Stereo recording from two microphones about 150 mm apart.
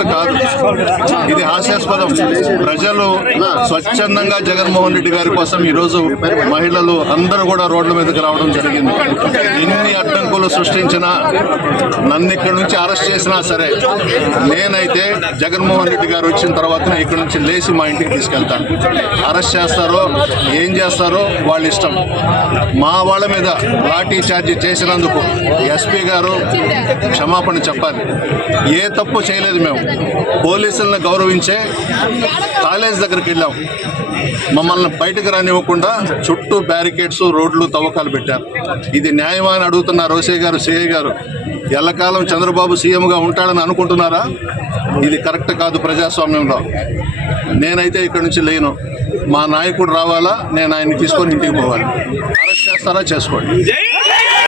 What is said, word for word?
కాదు, ఇది హాస్యాస్పదం. ప్రజలు స్వచ్ఛందంగా జగన్మోహన్ రెడ్డి గారి కోసం ఈరోజు మహిళలు అందరూ కూడా రోడ్ల మీదకి రావడం జరిగింది. ఎన్ని అడ్డంకులు సృష్టించినా, నన్ను ఇక్కడి నుంచి అరెస్ట్ చేసినా సరే, నేనైతే జగన్మోహన్ రెడ్డి గారు వచ్చిన తర్వాత ఇక్కడి నుంచి లేచి మా ఇంటికి తీసుకెళ్తాను. అరెస్ట్ చేస్తారో ఏం చేస్తారో వాళ్ళ ఇష్టం. మా వాళ్ళ మీద లాఠీ చార్జీ చేసినందుకు ఎస్పీ గారు క్షమాపణ చెప్పాలి. ఏ తప్పు చేయలేదు. మేము పోలీసులను గౌరవించే కాలేజ్ దగ్గరికి వెళ్ళాం. మమ్మల్ని బయటకు రానివ్వకుండా చుట్టూ బ్యారికేడ్స్, రోడ్లు, తవ్వకాలు పెట్టారు. ఇది న్యాయమా అని అడుగుతున్న రోసే గారు, సిఐ గారు. ఎల్లకాలం చంద్రబాబు సీఎంగా ఉంటాడని అనుకుంటున్నారా? ఇది కరెక్ట్ కాదు ప్రజాస్వామ్యంలో. నేనైతే ఇక్కడి నుంచి లేను. మా నాయకుడు రావాలా, నేను ఆయన్ని తీసుకొని ఇంటికి పోవాలి. అరెస్ట్ చేస్తారా చేసుకోండి.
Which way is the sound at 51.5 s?
25° right (ahead or behind).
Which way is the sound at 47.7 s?
35° right (ahead or behind).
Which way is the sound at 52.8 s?
35° right (ahead or behind).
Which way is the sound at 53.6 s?
70° right (ahead or behind).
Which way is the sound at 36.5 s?
35° right (ahead or behind).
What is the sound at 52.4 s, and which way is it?
Speech, 15° right (ahead or behind).